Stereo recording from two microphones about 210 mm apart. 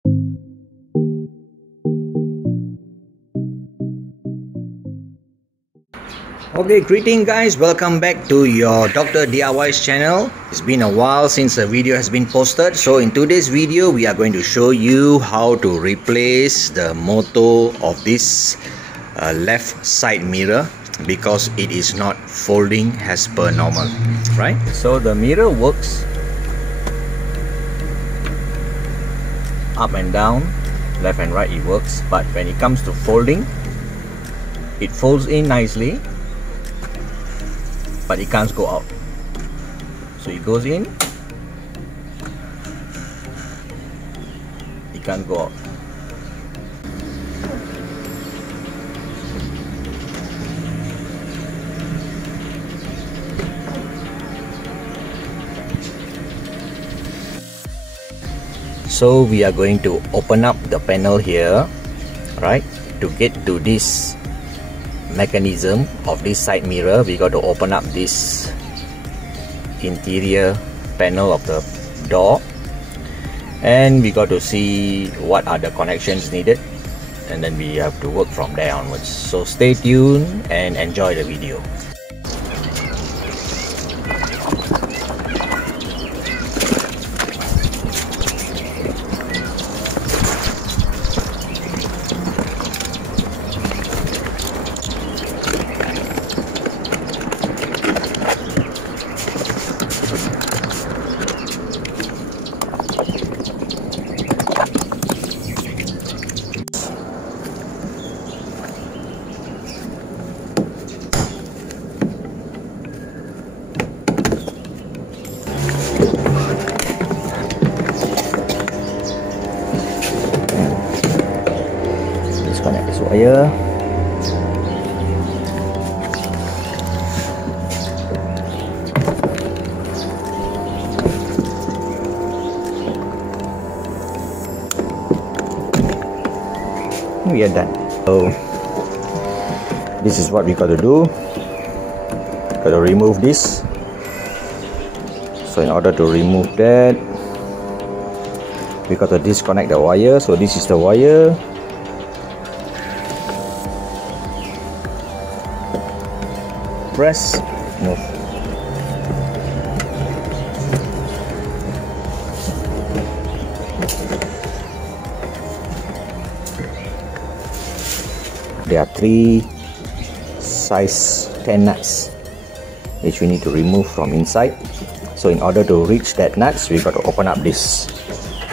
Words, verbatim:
Okay, greeting guys, welcome back to your Doctor D I Y's channel. It's been a while since a video has been posted, so in today's video we are going to show you how to replace the motor of this uh, left side mirror because it is not folding as per normal, right? So the mirror works up and down, left and right, it works, but when it comes to folding, it folds in nicely, but it can't go out. So it goes in, it can't go out. So we are going to open up the panel here, right? To get to this mechanism of this side mirror, we got to open up this interior panel of the door, and we got to see what are the connections needed, and then we have to work from there onwards. So stay tuned and enjoy the video. Disconnect this wire. We are done. So this is what we got to do. Got to remove this. So in order to remove that, we got to disconnect the wire. So this is the wire. Press, move. There are three size ten nuts which we need to remove from inside. So in order to reach that nuts, we got to open up this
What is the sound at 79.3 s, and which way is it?
Speech, 5° left (ahead or behind).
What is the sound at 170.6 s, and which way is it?
Speech, 10° right (ahead or behind).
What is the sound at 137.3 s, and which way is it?
Speech, 5° right (ahead or behind).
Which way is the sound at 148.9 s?
5° right (ahead or behind).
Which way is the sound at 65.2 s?
5° left (ahead or behind).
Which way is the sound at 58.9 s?
5° left (ahead or behind).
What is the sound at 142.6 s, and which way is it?
Speech, 10° right (ahead or behind).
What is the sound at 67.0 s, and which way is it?
Speech, 5° left (ahead or behind).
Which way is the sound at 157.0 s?
15° right (ahead or behind).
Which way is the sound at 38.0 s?
Centre (ahead or behind).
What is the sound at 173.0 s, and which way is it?
Speech, 10° right (ahead or behind).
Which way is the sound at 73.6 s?
5° left (ahead or behind).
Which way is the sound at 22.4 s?
5° left (ahead or behind).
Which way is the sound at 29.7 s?
Centre (ahead or behind).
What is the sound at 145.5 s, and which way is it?
Speech, 5° right (ahead or behind).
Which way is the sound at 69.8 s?
5° left (ahead or behind).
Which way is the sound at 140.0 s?
10° right (ahead or behind).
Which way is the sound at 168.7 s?
10° right (ahead or behind).